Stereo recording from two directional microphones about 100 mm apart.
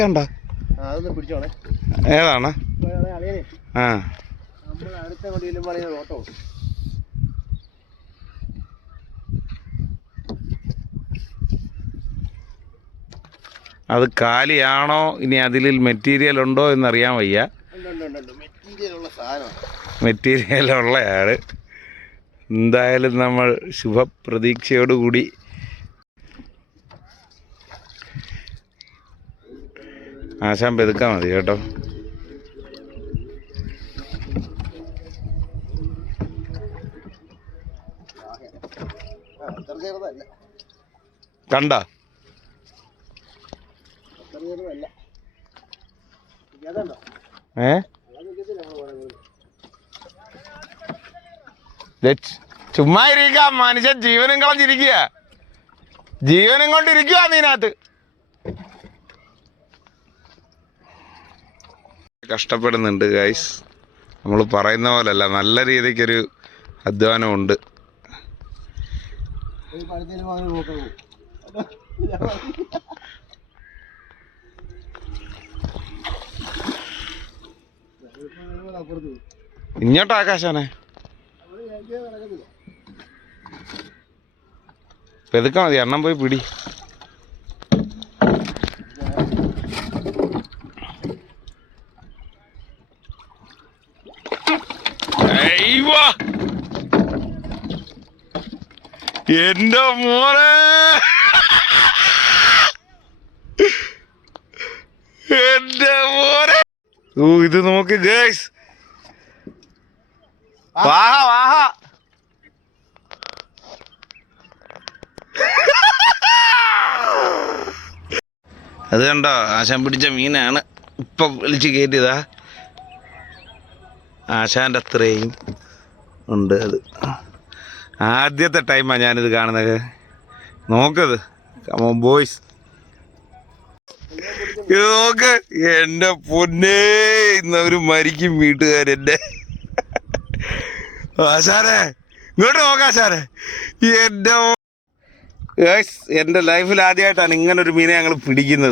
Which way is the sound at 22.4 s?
20° right (ahead or behind).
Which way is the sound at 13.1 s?
40° left (ahead or behind).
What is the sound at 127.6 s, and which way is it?
A man's voice, 35° right (ahead or behind).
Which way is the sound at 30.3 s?
15° right (ahead or behind).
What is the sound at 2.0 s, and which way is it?
Speech, 20° right (ahead or behind).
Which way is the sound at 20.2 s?
25° right (ahead or behind).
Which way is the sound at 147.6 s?
15° right (ahead or behind).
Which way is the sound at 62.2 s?
15° right (ahead or behind).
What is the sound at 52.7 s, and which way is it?
A man's voice, 45° right (ahead or behind).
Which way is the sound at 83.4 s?
15° left (ahead or behind).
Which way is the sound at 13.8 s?
25° right (ahead or behind).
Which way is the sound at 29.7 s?
5° right (ahead or behind).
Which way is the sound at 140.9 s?
40° left (ahead or behind).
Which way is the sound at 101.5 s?
35° left (ahead or behind).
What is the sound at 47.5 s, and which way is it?
A man's voice, 45° right (ahead or behind).